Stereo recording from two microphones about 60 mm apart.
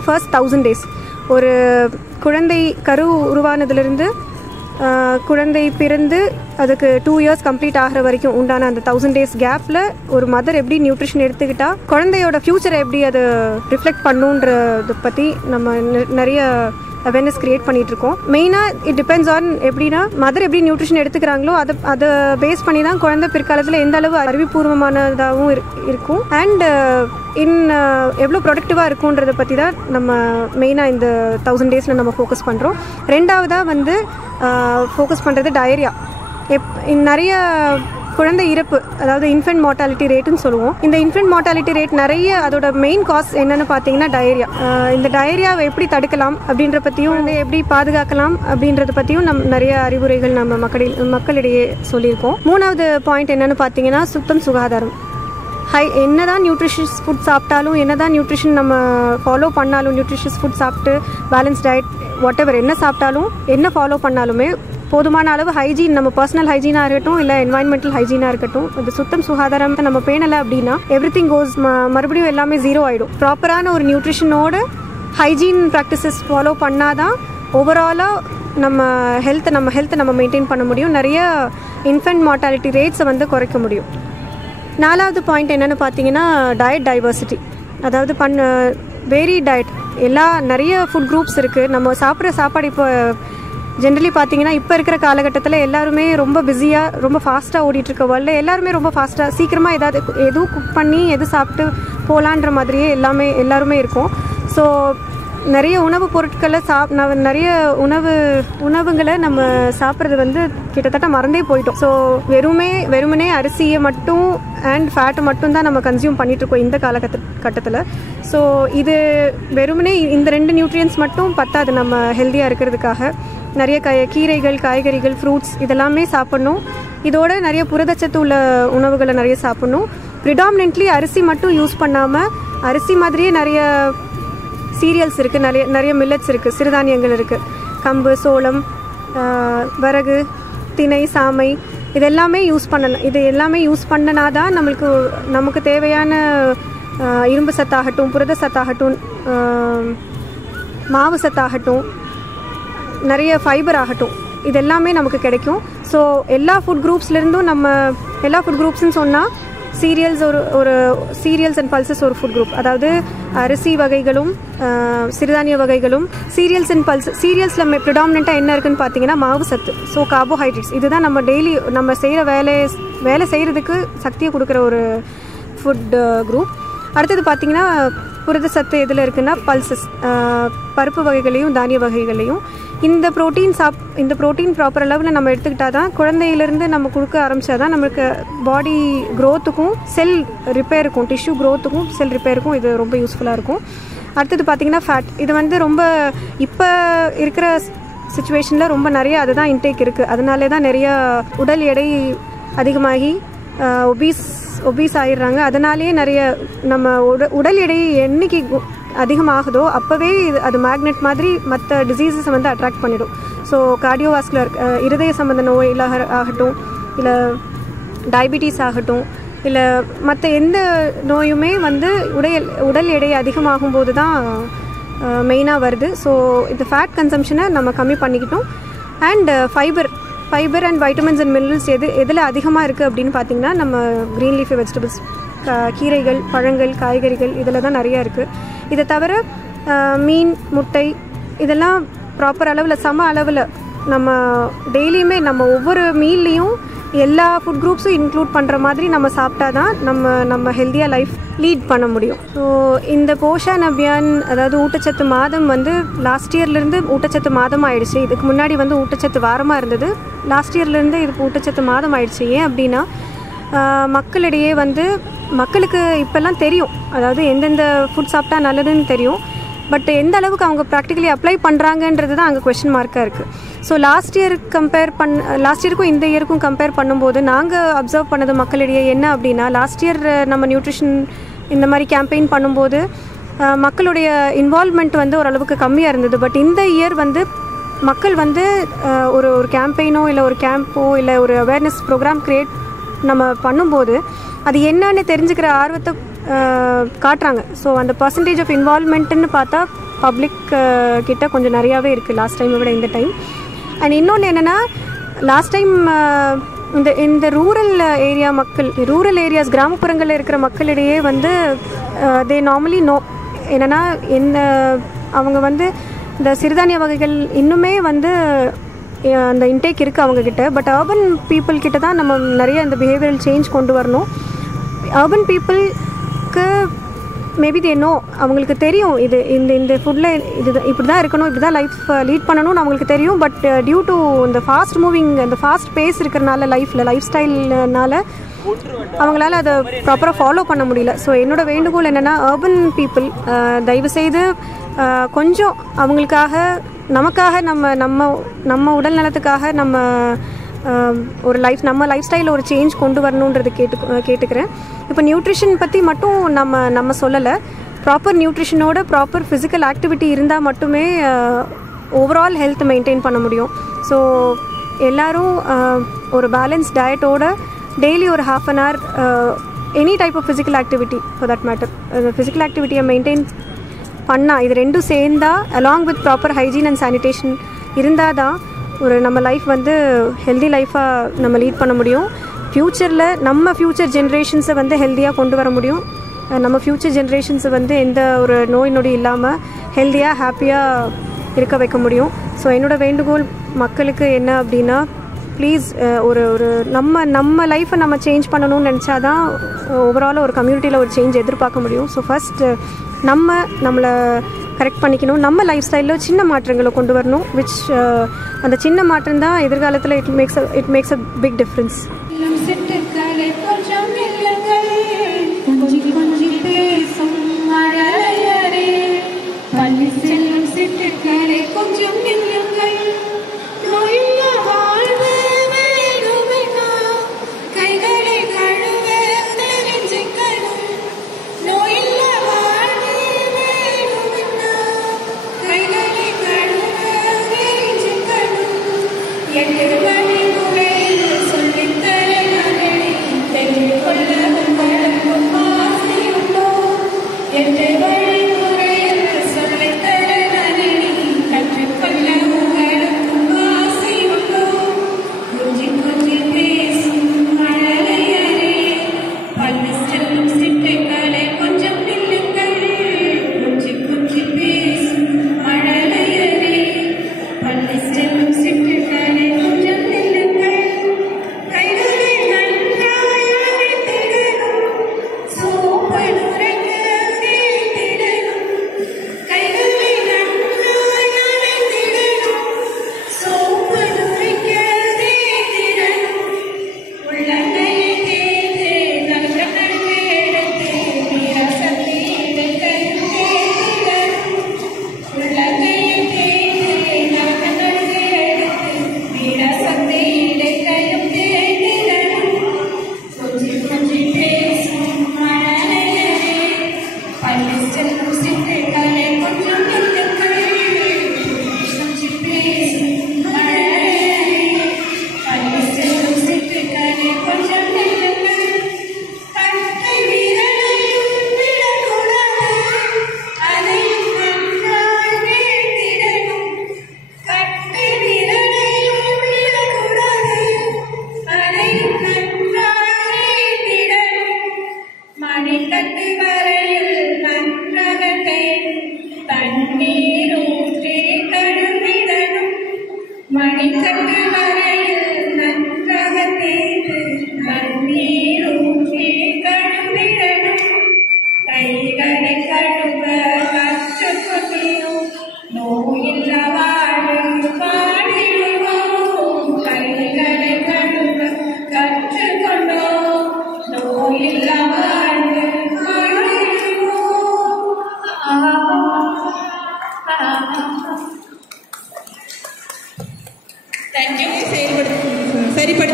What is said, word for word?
First thousand days ஒரு குழந்தை கரு உருவானதுலேருந்து குழந்தை பிறந்து அதுக்கு டூ இயர்ஸ் கம்ப்ளீட் ஆகிற வரைக்கும் உண்டான அந்த தௌசண்ட் டேஸ் கேப்பில் ஒரு மதர் எப்படி நியூட்ரிஷன் எடுத்துக்கிட்டா குழந்தையோட ஃப்யூச்சரை எப்படி அது ரிஃப்ளெக்ட் பண்ணுன்றதை பற்றி நம்ம நிறைய அவேர்னஸ் கிரியேட் பண்ணிகிட்ருக்கோம். மெயினாக இட் டிபெண்ட்ஸ் ஆன் எப்படின்னா மதர் எப்படி நியூட்ரிஷன் எடுத்துக்கிறாங்களோ அதை அதை பேஸ் பண்ணி தான் குழந்தை பிற்காலத்தில் எந்த அளவு அறிவுபூர்வமானதாகவும் இருக்கும் அண்ட் இன் எவ்வளோ ப்ரொடக்டிவாக இருக்குன்றதை பற்றி தான் நம்ம மெயினாக இந்த தௌசண்ட் டேஸில் நம்ம ஃபோக்கஸ் பண்ணுறோம். ரெண்டாவதாக வந்து ஃபோக்கஸ் பண்ணுறது டயரியா. எப் நிறைய குழந்தை இறப்பு, அதாவது இன்ஃபென்ட் மார்ட்டாலிட்டி ரேட்டுன்னு சொல்லுவோம். இந்த இன்ஃபென்ட் மார்ட்டாலிட்டி ரேட் நிறைய அதோட மெயின் காஸ் என்னென்னு பார்த்தீங்கன்னா டயரியா. இந்த டயரியாவை எப்படி தடுக்கலாம் அப்படின்ற பற்றியும் வந்து எப்படி பாதுகாக்கலாம் அப்படின்றத பற்றியும் நம் நிறைய அறிவுரைகள் நம்ம மக்களில் மக்களிடையே சொல்லியிருக்கோம். மூணாவது பாயிண்ட் என்னென்னு பார்த்தீங்கன்னா சுத்தம் சுகாதாரம். ஹை என்ன தான் நியூட்ரிஷியஸ் ஃபுட் சாப்பிட்டாலும் என்ன தான் நியூட்ரிஷன் நம்ம ஃபாலோ பண்ணாலும் நியூட்ரிஷியஸ் ஃபுட் சாப்பிட்டு பேலன்ஸ் டயட் வாட் எவர் என்ன சாப்பிட்டாலும் என்ன ஃபாலோ பண்ணாலுமே போதுமான அளவு ஹைஜீன், நம்ம பர்சனல் ஹைஜீனாக இருக்கட்டும் இல்லை என்வாயன்மெண்டல் ஹைஜீனாக இருக்கட்டும், இந்த சுத்தம் சுகாதாரத்தை நம்ம பேணலை அப்படின்னா எவ்ரி திங் கோஸ் மறுபடியும் எல்லாமே ஜீரோ ஆகிடும். ப்ராப்பரான ஒரு நியூட்ரிஷனோட ஹைஜீன் ப்ராக்டிசஸ் ஃபாலோ பண்ணாதான் ஓவராலாக நம்ம ஹெல்த்தை நம்ம ஹெல்த்தை நம்ம மெயின்டைன் பண்ண முடியும். நிறைய இன்ஃபென்ட் மார்ட்டாலிட்டி ரேட்ஸை வந்து குறைக்க முடியும். நாலாவது பாயிண்ட் என்னென்னு பார்த்தீங்கன்னா டயட் டைவர்சிட்டி. அதாவது பண்ண வேரி டயட், எல்லா நிறைய ஃபுட் குரூப்ஸ் இருக்குது. நம்ம சாப்பிட்ற சாப்பாடு இப்போ ஜென்ரலி பார்த்தீங்கன்னா இப்போ இருக்கிற காலகட்டத்தில் எல்லாருமே ரொம்ப பிஸியாக ரொம்ப ஃபாஸ்ட்டாக ஓடிட்டுருக்க வேர்ல்டில் எல்லாருமே ரொம்ப ஃபாஸ்ட்டாக சீக்கிரமாக எதாவது எதுவும் குக் பண்ணி எது சாப்பிட்டு போகலான்ற மாதிரியே எல்லாமே எல்லாருமே இருக்கும். ஸோ நிறைய உணவுப் பொருட்களை சாப் நிறைய உணவு உணவுங்களை நம்ம சாப்பிட்றது வந்து கிட்டத்தட்ட மறந்தே போயிட்டோம். ஸோ வெறுமே வெறுமனே அரிசியை மட்டும் அண்ட் ஃபேட்டை மட்டும் தான் நம்ம கன்சியூம் பண்ணிகிட்ருக்கோம் இந்த காலகட்ட கட்டத்தில். ஸோ இது வெறுமனே இந்த ரெண்டு நியூட்ரியன்ஸ் மட்டும் பத்தாது நம்ம ஹெல்த்தியாக இருக்கிறதுக்காக. நிறைய க கீரைகள் காய்கறிகள் ஃப்ரூட்ஸ் இதெல்லாமே சாப்பிட்ணும். இதோட நிறைய புரதச்சத்து உள்ள உணவுகளை நிறைய சாப்பிட்ணும். ப்ரிடாமினென்ட்லி அரிசி மட்டும் யூஸ் பண்ணாமல் அரிசி மாதிரியே நிறைய சீரியல்ஸ் இருக்குது, நிறைய நிறைய மில்லட்ஸ் இருக்குது, சிறுதானியங்கள் இருக்குது. கம்பு, சோளம், வரகு, திணை, சாமை இதெல்லாமே யூஸ் பண்ணலாம். இது எல்லாமே யூஸ் பண்ணனா தான் நம்மளுக்கு நமக்கு தேவையான இரும்பு சத்தாகட்டும், புரத சத்தாகட்டும், மாவு சத்தாகட்டும், நிறைய ஃபைபர் ஆகட்டும், இது எல்லாமே நமக்கு கிடைக்கும். ஸோ எல்லா ஃபுட் குரூப்ஸ்லேருந்தும் நம்ம எல்லா ஃபுட் குரூப்ஸ்ன்னு சொன்னால் சீரியல்ஸ் ஒரு ஒரு சீரியல்ஸ் அண்ட் பல்சஸ் ஒரு ஃபுட் குரூப். அதாவது அரிசி வகைகளும் சிறுதானிய வகைகளும். சீரியல்ஸ் அண்ட் பல்ஸ் சீரியல்ஸில் ப்ரிடாமினெண்ட்டாக என்ன இருக்குதுன்னு பார்த்தீங்கன்னா மாவு சத்து. ஸோ கார்போஹைட்ரேட்ஸ் இதுதான் நம்ம டெய்லி நம்ம செய்கிற வேலை வேலை செய்கிறதுக்கு சக்தியை கொடுக்குற ஒரு ஃபுட் குரூப். அடுத்தது பார்த்திங்கன்னா புரத சத்து எதில் இருக்குன்னா பல்சஸ், பருப்பு வகைகளையும் தானிய வகைகளையும். இந்த ப்ரோட்டீன் சாப் இந்த ப்ரோட்டீன் ப்ராப்பர் அளவில் நம்ம எடுத்துக்கிட்டால் தான் குழந்தையிலேருந்து நம்ம கொடுக்க ஆரம்பித்தா தான் நம்மளுக்கு பாடி க்ரோத்துக்கும் செல் ரிப்பேருக்கும் டிஷ்யூ க்ரோத்துக்கும் செல் ரிப்பேருக்கும் இது ரொம்ப யூஸ்ஃபுல்லாக இருக்கும். அடுத்தது பார்த்திங்கன்னா ஃபேட். இது வந்து ரொம்ப இப்போ இருக்கிற சிச்சுவேஷனில் ரொம்ப நிறைய அதுதான் இன்டேக் இருக்குது. அதனாலே தான் நிறைய உடல் எடை அதிகமாகி ஒபீஸ் ஒபீஸ் ஆகிடுறாங்க. அதனாலேயே நிறைய நம்ம உட உடல் எடை என்னைக்கு அதிகமாகுதோ அப்போவே இது அது மேக்னெட் மாதிரி மற்ற டிசீசஸை வந்து அட்ராக்ட் பண்ணிடும். ஸோ கார்டியோவாஸ்குலர் இருதய சம்பந்த நோயிலாக ஆகட்டும், இல்லை டயபிட்டிஸ் ஆகட்டும், இல்லை மற்ற எந்த நோயுமே வந்து உடல் உடல் எடை அதிகமாகும் போது தான் மெயினாக வருது. ஸோ இந்த ஃபேட் கன்சம்ஷனை நம்ம கம்மி பண்ணிக்கிட்டோம். And fibre fibre and vitamins and minerals எது எதில் அதிகமாக இருக்குது அப்படின்னு பார்த்திங்கன்னா நம்ம க்ரீன் லீஃபி வெஜிடபிள்ஸ், கீரைகள், பழங்கள், காய்கறிகள் இதில் தான் நிறையா இருக்குது. இதை தவிர மீன், முட்டை இதெல்லாம் ப்ராப்பர் அளவில் சம அளவில் நம்ம டெய்லியுமே நம்ம ஒவ்வொரு மீல்லையும் எல்லா ஃபுட் குரூப்ஸும் இன்க்ளூட் பண்ணுற மாதிரி நம்ம சாப்பிட்டா தான் நம்ம நம்ம ஹெல்த்தியாக லைஃப் லீட் பண்ண முடியும். ஸோ இந்த போஷான் அபியான் அதாவது ஊட்டச்சத்து மாதம் வந்து லாஸ்ட் இயர்லேருந்து ஊட்டச்சத்து மாதம் ஆயிடுச்சு. இதுக்கு முன்னாடி வந்து ஊட்டச்சத்து வாரமாக இருந்தது. லாஸ்ட் இயர்லேருந்து இதுக்கு ஊட்டச்சத்து மாதம் ஆயிடுச்சு. ஏன் அப்படின்னா மக்களிடையே வந்து மக்களுக்கு இப்போல்லாம் தெரியும், அதாவது எந்தெந்த ஃபுட் சாப்பிட்டா நல்லதுன்னு தெரியும். பட் எந்த அளவுக்கு அவங்க ப்ராக்டிக்கலி அப்ளை பண்ணுறாங்கன்றது தான் அங்கே கொஸ்டின் மார்க்காக இருக்குது. ஸோ லாஸ்ட் இயர் கம்பேர் பண் லாஸ்ட் இயருக்கும் இந்த இயருக்கும் கம்பேர் பண்ணும்போது நாங்கள் அப்சர்வ் பண்ணது மக்களிடையே என்ன அப்படின்னா, லாஸ்ட் இயர் நம்ம நியூட்ரிஷன் இந்த மாதிரி கேம்பெயின் பண்ணும்போது மக்களுடைய இன்வால்வ்மெண்ட் வந்து ஓரளவுக்கு கம்மியாக இருந்தது. பட் இந்த இயர் வந்து மக்கள் வந்து ஒரு ஒரு கேம்பெயினோ இல்லை ஒரு கேம்போ இல்லை ஒரு அவேர்னஸ் ப்ரோக்ராம் க்ரியேட் நம்ம பண்ணும்போது அது என்னன்னு தெரிஞ்சுக்கிற ஆர்வத்தை காட்டுறாங்க. ஸோ அந்த பர்சன்டேஜ் ஆஃப் இன்வால்மெண்ட்டுன்னு பார்த்தா பப்ளிக் கிட்ட கொஞ்சம் நிறையாவே இருக்குது லாஸ்ட் டைமை விட இந்த டைம். அண்ட் இன்னொன்று என்னென்னா, லாஸ்ட் டைம் இந்த இந்த ரூரல் ஏரியா மக்கள், ரூரல் ஏரியாஸ் கிராமப்புறங்களில் இருக்கிற மக்களிடையே வந்து தே நார்மலி நோ என்னென்னா, என்ன அவங்க வந்து இந்த சிறுதானிய வகைகள் இன்னுமே வந்து அந்த இன்டேக் இருக்குது அவங்கக்கிட்ட. பட் அர்பன் பீப்புள் கிட்ட தான் நம்ம நிறைய இந்த பிஹேவியரல் சேஞ்ச் கொண்டு வரணும். அர்பன் பீப்புளுக்கு மேபி தே நோ, அவங்களுக்கு தெரியும் இது இந்த இந்த ஃபுட்டில் இது இப்படி தான் இருக்கணும், இப்படி தான் லைஃப் லீட் பண்ணணும்னு அவங்களுக்கு தெரியும். பட் டியூ டு இந்த ஃபாஸ்ட் மூவிங், இந்த ஃபாஸ்ட் பேஸ் இருக்கிறனால லைஃப்பில் லைஃப் ஸ்டைல்னால அவங்களால அதை ப்ராப்பராக ஃபாலோ பண்ண முடியல. ஸோ என்னோடய வேண்டுகோள் என்னென்னா, அர்பன் பீப்புள் தயவுசெய்து கொஞ்சம் அவங்களுக்காக, நமக்காக, நம்ம நம்ம நம்ம உடல் நலத்துக்காக நம்ம ஒரு லைஃப் நம்ம லைஃப் ஸ்டைலில் ஒரு சேஞ்ச் கொண்டு வரணுன்றது கேட்டு கேட்டுக்கிறேன். இப்போ நியூட்ரிஷன் பற்றி மட்டும் நம்ம நம்ம சொல்லலை. ப்ராப்பர் நியூட்ரிஷனோட ப்ராப்பர் ஃபிசிக்கல் ஆக்டிவிட்டி இருந்தால் மட்டுமே ஓவரால் ஹெல்த் மெயின்டைன் பண்ண முடியும். ஸோ எல்லோரும் ஒரு பேலன்ஸ் டயட்டோட டெய்லி ஒரு half an hour any type of physical activity for that matter physical ஆக்டிவிட்டியை maintain பண்ணால், இது ரெண்டும் சேர்ந்தால் along with proper hygiene and sanitation இருந்தால் தான் ஒரு நம்ம லைஃப் வந்து ஹெல்தி லைஃபாக நம்ம லீட் பண்ண முடியும். ஃப்யூச்சரில் நம்ம ஃப்யூச்சர் ஜென்ரேஷன்ஸை வந்து ஹெல்த்தியாக கொண்டு வர முடியும். நம்ம ஃப்யூச்சர் ஜென்ரேஷன்ஸை வந்து எந்த ஒரு நோய் நொடி இல்லாமல் ஹெல்த்தியாக ஹாப்பியாக இருக்க வைக்க முடியும். ஸோ என்னோடய வேண்டுகோள் மக்களுக்கு என்ன அப்படின்னா, ப்ளீஸ் ஒரு ஒரு நம்ம நம்ம லைஃப்பை நம்ம சேஞ்ச் பண்ணணும்னு நினச்சா தான் ஓவராலாக ஒரு கம்யூனிட்டியில் ஒரு சேஞ்ச் எதிர்பார்க்க முடியும். ஸோ ஃபஸ்ட்டு நம்ம நம்மளை கரெக்ட் பண்ணிக்கணும், நம்ம லைஃப் ஸ்டைலில் சின்ன மாற்றங்களை கொண்டு வரணும். விச் அந்த சின்ன மாற்றம் தான் எதிர்காலத்தில் it makes it makes a big difference. Thank you.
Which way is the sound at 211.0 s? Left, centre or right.
Centre.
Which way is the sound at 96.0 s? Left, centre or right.
Centre.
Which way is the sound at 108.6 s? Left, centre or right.
Left.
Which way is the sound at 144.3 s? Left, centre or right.
Centre.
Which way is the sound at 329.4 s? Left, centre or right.
Left.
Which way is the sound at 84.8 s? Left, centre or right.
Centre.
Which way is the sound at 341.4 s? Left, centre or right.
Centre.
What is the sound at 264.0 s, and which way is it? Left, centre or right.
Speech, centre.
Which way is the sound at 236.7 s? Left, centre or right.
Centre.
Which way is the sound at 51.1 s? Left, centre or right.
Left.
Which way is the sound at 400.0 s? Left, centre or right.
Centre.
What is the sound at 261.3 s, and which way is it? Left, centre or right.
Speech, centre.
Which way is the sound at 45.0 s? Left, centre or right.
Centre.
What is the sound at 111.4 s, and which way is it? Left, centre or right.
Speech, centre.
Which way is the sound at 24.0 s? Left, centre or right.
Centre.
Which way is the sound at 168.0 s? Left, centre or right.
Centre.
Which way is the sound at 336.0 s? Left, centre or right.
Centre.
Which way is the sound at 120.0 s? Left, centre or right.
Centre.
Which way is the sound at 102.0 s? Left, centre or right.
Centre.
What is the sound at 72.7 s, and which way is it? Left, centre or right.
Speech, centre.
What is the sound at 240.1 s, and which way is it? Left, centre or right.
A woman's voice, centre.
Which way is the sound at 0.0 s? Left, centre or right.
Centre.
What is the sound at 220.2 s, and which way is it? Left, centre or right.
A woman's voice, centre.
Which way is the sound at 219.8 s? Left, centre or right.
Left.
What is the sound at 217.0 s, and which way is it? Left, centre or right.
Speech, left.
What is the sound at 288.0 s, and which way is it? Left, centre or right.
A woman's voice, centre.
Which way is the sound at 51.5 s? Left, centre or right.
Centre.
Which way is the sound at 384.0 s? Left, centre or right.
Centre.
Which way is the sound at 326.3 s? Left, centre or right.
Centre.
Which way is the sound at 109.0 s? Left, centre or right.
Centre.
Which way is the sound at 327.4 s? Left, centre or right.
Centre.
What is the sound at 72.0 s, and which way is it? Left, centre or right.
Speech, left.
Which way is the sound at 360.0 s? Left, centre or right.
Centre.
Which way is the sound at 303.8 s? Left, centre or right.
Centre.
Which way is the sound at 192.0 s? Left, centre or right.
Centre.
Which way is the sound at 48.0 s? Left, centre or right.
Centre.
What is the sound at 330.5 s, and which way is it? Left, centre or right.
Speech, centre.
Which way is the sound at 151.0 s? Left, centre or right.
Centre.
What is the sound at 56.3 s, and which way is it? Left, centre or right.
A woman's voice, centre.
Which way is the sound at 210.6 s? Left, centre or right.
Centre.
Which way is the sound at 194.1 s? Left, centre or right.
Centre.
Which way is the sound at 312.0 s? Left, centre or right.
Centre.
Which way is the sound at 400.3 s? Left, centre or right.
Centre.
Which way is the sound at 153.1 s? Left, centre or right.
Centre.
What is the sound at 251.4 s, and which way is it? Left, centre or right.
Speech, centre.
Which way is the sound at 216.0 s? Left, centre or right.
Centre.